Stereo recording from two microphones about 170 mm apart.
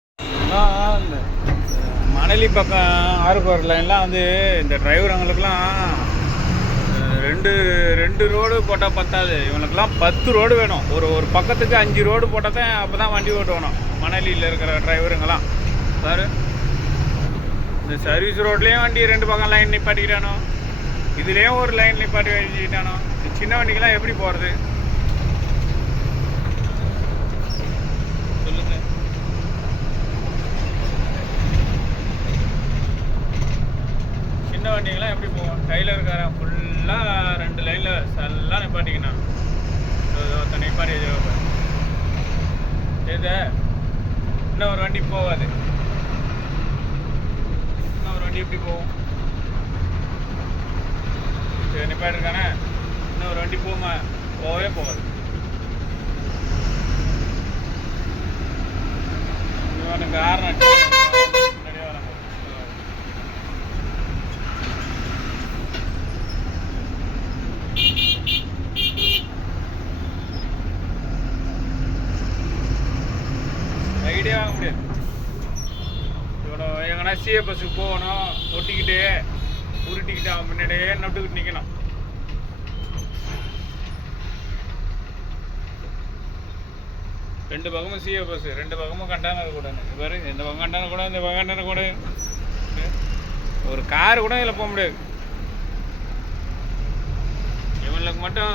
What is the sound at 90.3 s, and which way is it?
Speech, 30° right (ahead or behind).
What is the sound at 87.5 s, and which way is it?
Speech, 35° right (ahead or behind).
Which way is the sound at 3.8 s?
20° right (ahead or behind).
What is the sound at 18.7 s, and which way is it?
Speech, 25° right (ahead or behind).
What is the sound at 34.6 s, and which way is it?
Speech, 5° right (ahead or behind).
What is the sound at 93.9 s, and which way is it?
Speech, 20° right (ahead or behind).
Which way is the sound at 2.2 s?
15° right (ahead or behind).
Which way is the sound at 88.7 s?
5° left (ahead or behind).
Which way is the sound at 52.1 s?
10° right (ahead or behind).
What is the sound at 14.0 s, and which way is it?
Speech, 5° right (ahead or behind).